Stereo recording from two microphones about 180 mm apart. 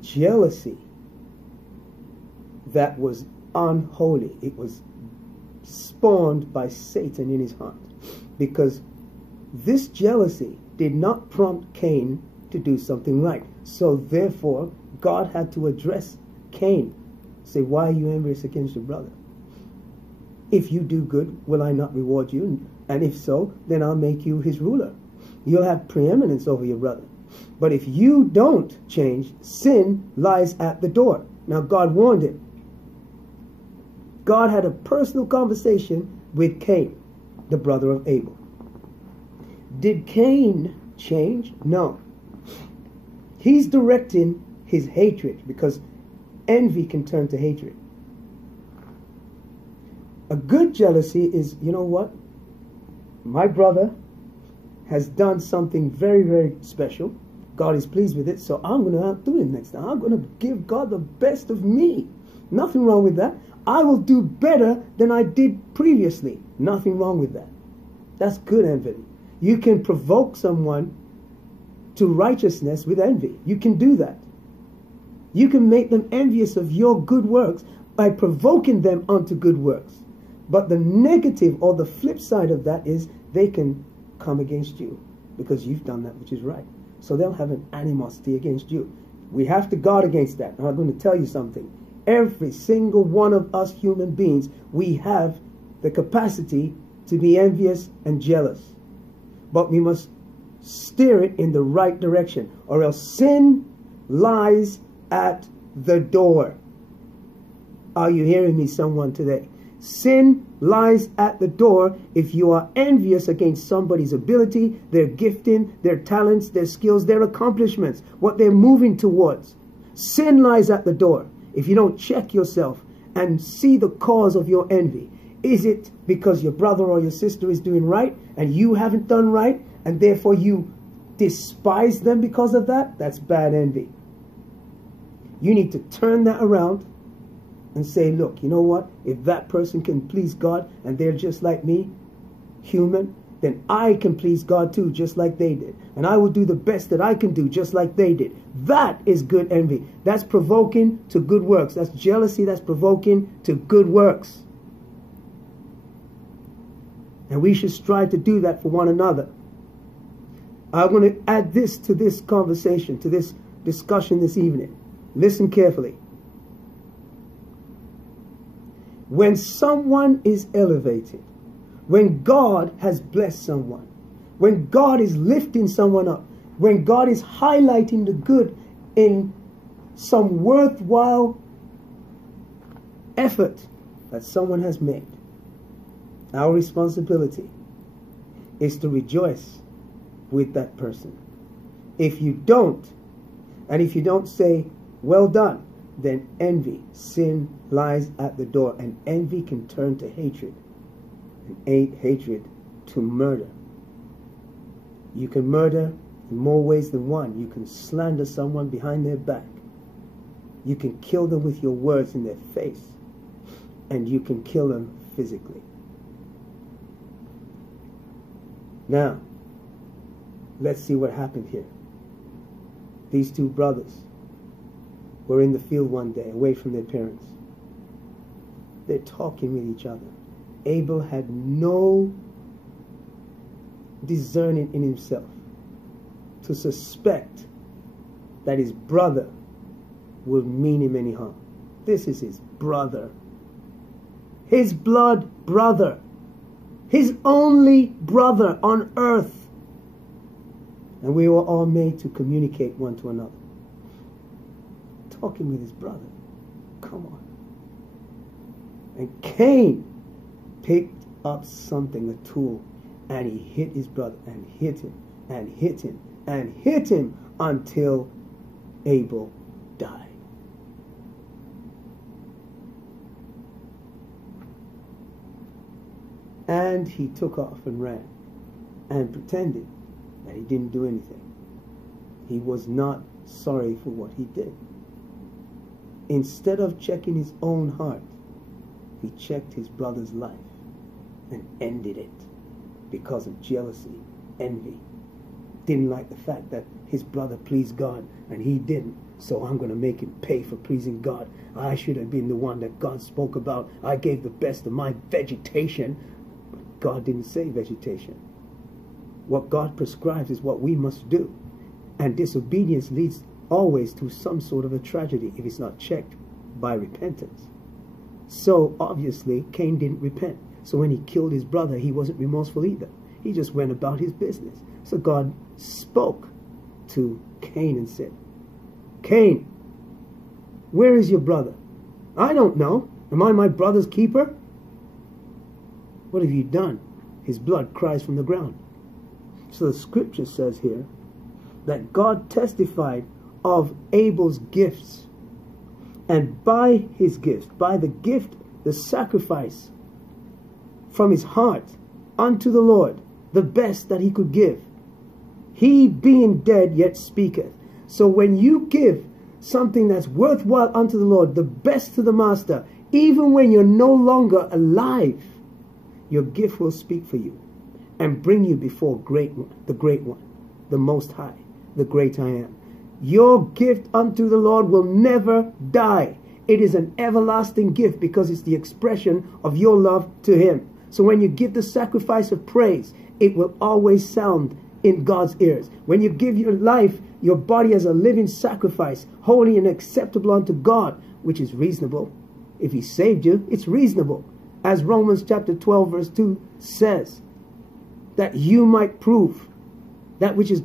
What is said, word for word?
jealousy that was unholy. It was spawned by Satan in his heart, because this jealousy did not prompt Cain to do something right. So therefore, God had to address Cain. Say, why are you envious against your brother? If you do good, will I not reward you? And if so, then I'll make you his ruler. You'll have preeminence over your brother. But if you don't change, sin lies at the door. Now, God warned him. God had a personal conversation with Cain, the brother of Abel. Did Cain change? No. He's directing his hatred, because envy can turn to hatred. A good jealousy is, you know what? My brother has done something very, very special. God is pleased with it, so I'm going to outdo him next time. I'm going to give God the best of me. Nothing wrong with that. I will do better than I did previously. Nothing wrong with that. That's good envy. You can provoke someone to righteousness with envy. You can do that. You can make them envious of your good works by provoking them unto good works. But the negative or the flip side of that is they can come against you because you've done that which is right. So they'll have an animosity against you. We have to guard against that. And I'm going to tell you something. Every single one of us human beings, we have the capacity to be envious and jealous. But we must steer it in the right direction, or else sin lies at the door. Are you hearing me, someone, today? Sin lies at the door if you are envious against somebody's ability, their gifting, their talents, their skills, their accomplishments, what they're moving towards. Sin lies at the door if you don't check yourself and see the cause of your envy. Is it because your brother or your sister is doing right and you haven't done right, and therefore you despise them because of that? That's bad envy. You need to turn that around and say, look, you know what? If that person can please God and they're just like me, human, then I can please God too, just like they did. And I will do the best that I can do, just like they did. That is good envy. That's provoking to good works. That's jealousy. That's provoking to good works. And we should strive to do that for one another. I'm going to add this to this conversation, to this discussion this evening. Listen carefully. When someone is elevated, when God has blessed someone, when God is lifting someone up, when God is highlighting the good in some worthwhile effort that someone has made, our responsibility is to rejoice with that person. If you don't, and if you don't say, well done, then envy, sin lies at the door, and envy can turn to hatred, and hatred to murder. You can murder in more ways than one. You can slander someone behind their back. You can kill them with your words in their face. and you can kill them physically. Now, let's see what happened here. These two brothers were in the field one day, away from their parents. They're talking with each other. Abel had no discerning in himself to suspect that his brother would mean him any harm. This is his brother. His blood brother. His only brother on earth. And we were all made to communicate one to another. Talking with his brother. Come on. And Cain picked up something, a tool, and he hit his brother, and hit him, and hit him, and hit him until Abel died. And he took off and ran and pretended that he didn't do anything. He was not sorry for what he did. Instead of checking his own heart, he checked his brother's life and ended it because of jealousy, envy. Didn't like the fact that his brother pleased God and he didn't, so I'm going to make him pay for pleasing God. I should have been the one that God spoke about. I gave the best of my vegetation. But God didn't say vegetation. What God prescribes is what we must do. And disobedience leads always to some sort of a tragedy if it's not checked by repentance. So obviously Cain didn't repent. So when he killed his brother, he wasn't remorseful either. He just went about his business. So God spoke to Cain and said, Cain, where is your brother? I don't know. Am I my brother's keeper? What have you done? His blood cries from the ground. So the scripture says here that God testified of Abel's gifts. And by his gift, by the gift, the sacrifice from his heart unto the Lord, the best that he could give, he being dead yet speaketh. So when you give something that's worthwhile unto the Lord, the best to the master, even when you're no longer alive, your gift will speak for you and bring you before great one, the great one, the most high, the great I am. Your gift unto the Lord will never die. It is an everlasting gift because it's the expression of your love to him. So when you give the sacrifice of praise, it will always sound in God's ears. When you give your life, your body as a living sacrifice, holy and acceptable unto God, which is reasonable. If he saved you, it's reasonable. As Romans chapter twelve verse two says, that you might prove that which is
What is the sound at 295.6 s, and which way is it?
Speech, centre (ahead or behind).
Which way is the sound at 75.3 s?
Centre (ahead or behind).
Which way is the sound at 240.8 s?
Centre (ahead or behind).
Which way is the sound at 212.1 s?
Centre (ahead or behind).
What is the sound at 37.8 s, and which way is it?
Speech, centre (ahead or behind).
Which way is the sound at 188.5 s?
Centre (ahead or behind).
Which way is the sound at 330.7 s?
Centre (ahead or behind).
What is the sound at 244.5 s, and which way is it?
Speech, centre (ahead or behind).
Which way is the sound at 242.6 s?
Centre (ahead or behind).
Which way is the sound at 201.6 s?
Centre (ahead or behind).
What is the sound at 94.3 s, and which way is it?
Speech, centre (ahead or behind).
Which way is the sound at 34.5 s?
Centre (ahead or behind).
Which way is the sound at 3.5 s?
Centre (ahead or behind).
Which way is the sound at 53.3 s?
Centre (ahead or behind).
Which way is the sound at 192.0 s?
Centre (ahead or behind).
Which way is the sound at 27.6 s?
Centre (ahead or behind).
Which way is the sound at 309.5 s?
5° left (ahead or behind).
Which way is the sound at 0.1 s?
Centre (ahead or behind).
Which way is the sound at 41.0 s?
Centre (ahead or behind).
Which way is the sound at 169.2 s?
Centre (ahead or behind).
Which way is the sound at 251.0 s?
Centre (ahead or behind).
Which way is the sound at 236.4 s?
Centre (ahead or behind).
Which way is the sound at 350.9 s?
5° left (ahead or behind).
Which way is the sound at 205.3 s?
Centre (ahead or behind).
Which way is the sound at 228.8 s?
Centre (ahead or behind).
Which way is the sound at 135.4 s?
Centre (ahead or behind).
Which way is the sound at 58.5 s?
15° right (ahead or behind).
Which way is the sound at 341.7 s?
5° left (ahead or behind).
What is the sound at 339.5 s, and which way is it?
Speech, 5° left (ahead or behind).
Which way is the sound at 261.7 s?
5° right (ahead or behind).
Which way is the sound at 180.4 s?
Centre (ahead or behind).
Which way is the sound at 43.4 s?
Centre (ahead or behind).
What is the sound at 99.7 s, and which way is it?
Speech, centre (ahead or behind).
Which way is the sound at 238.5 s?
5° left (ahead or behind).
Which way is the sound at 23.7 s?
Centre (ahead or behind).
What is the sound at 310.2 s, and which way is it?
Speech, 20° right (ahead or behind).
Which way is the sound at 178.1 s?
Centre (ahead or behind).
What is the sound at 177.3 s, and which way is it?
A woman's voice, 15° right (ahead or behind).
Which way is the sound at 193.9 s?
Centre (ahead or behind).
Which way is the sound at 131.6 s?
Centre (ahead or behind).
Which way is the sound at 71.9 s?
Centre (ahead or behind).